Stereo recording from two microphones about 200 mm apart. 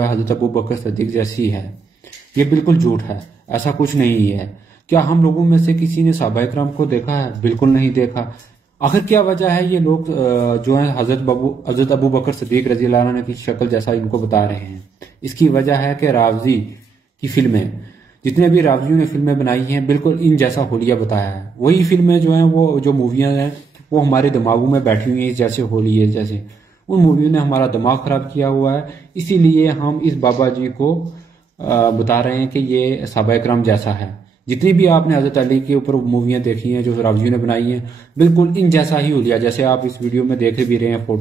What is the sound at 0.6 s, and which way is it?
A man's voice, 15° left (ahead or behind).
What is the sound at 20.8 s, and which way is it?
A man's voice, 15° left (ahead or behind).